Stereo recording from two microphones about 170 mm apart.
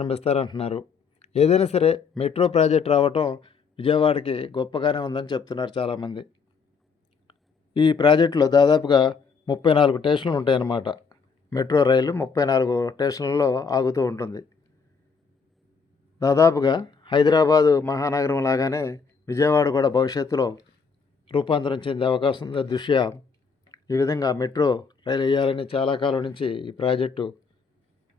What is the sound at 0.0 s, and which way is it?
Speech, 35° left (ahead or behind).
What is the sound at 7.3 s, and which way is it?
Speech, 30° left (ahead or behind).